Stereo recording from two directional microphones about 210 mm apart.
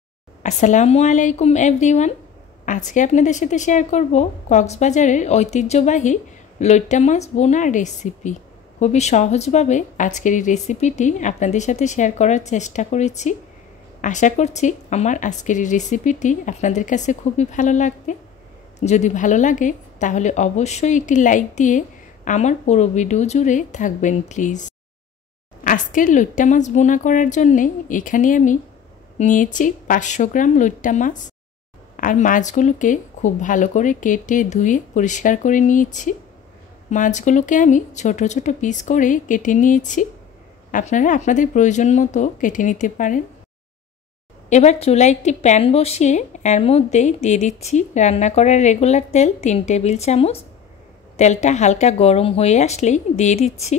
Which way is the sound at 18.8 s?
35° left (ahead or behind).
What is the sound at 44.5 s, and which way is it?
A woman's voice, 30° left (ahead or behind).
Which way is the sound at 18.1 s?
35° left (ahead or behind).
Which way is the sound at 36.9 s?
35° left (ahead or behind).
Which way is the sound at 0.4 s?
35° left (ahead or behind).